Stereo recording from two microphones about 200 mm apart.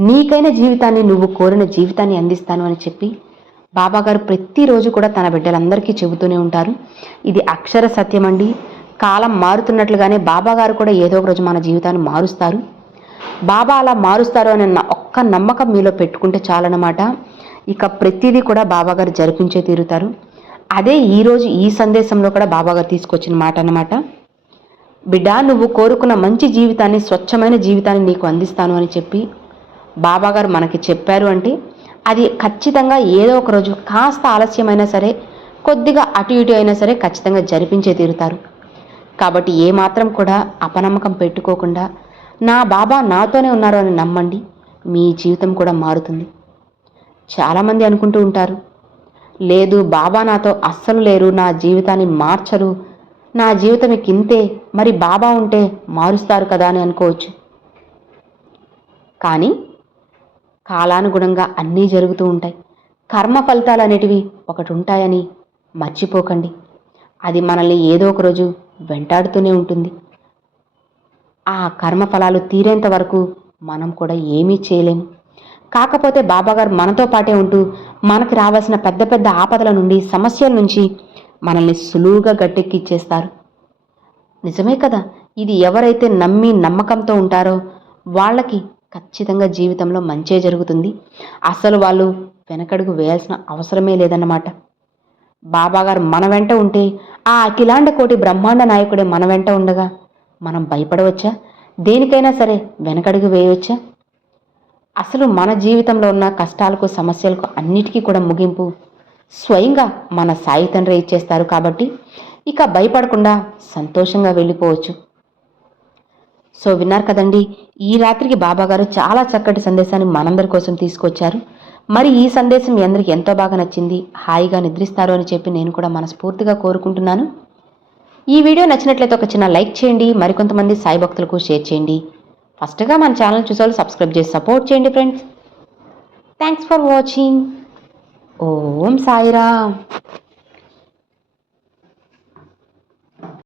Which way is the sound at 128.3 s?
5° left (ahead or behind).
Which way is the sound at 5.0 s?
Centre (ahead or behind).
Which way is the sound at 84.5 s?
5° right (ahead or behind).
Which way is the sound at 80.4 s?
15° right (ahead or behind).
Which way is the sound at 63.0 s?
15° left (ahead or behind).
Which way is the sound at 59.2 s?
10° left (ahead or behind).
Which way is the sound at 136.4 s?
Centre (ahead or behind).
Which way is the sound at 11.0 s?
Centre (ahead or behind).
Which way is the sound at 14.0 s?
20° left (ahead or behind).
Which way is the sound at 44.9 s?
5° left (ahead or behind).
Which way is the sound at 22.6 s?
20° right (ahead or behind).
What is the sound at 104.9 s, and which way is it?
A woman's voice, 10° left (ahead or behind).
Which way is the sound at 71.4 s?
10° left (ahead or behind).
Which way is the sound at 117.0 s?
10° right (ahead or behind).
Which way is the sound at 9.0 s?
5° left (ahead or behind).